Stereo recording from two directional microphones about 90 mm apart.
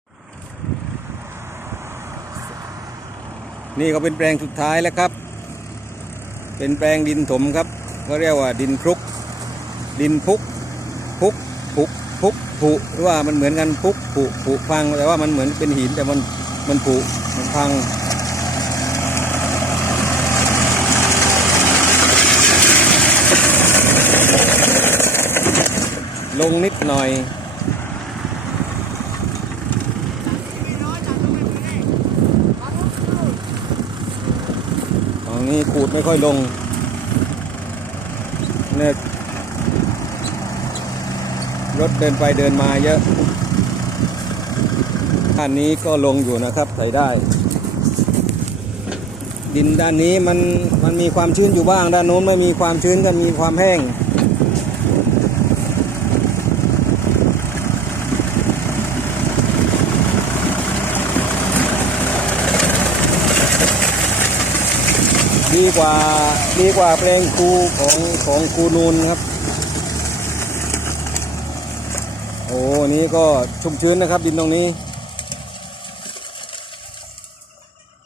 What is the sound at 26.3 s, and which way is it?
Speech, 20° left (ahead or behind).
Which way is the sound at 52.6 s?
30° left (ahead or behind).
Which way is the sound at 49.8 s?
85° left.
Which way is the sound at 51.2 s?
55° left (ahead or behind).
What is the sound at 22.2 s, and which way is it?
Vehicle, 10° left (ahead or behind).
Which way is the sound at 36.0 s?
25° left (ahead or behind).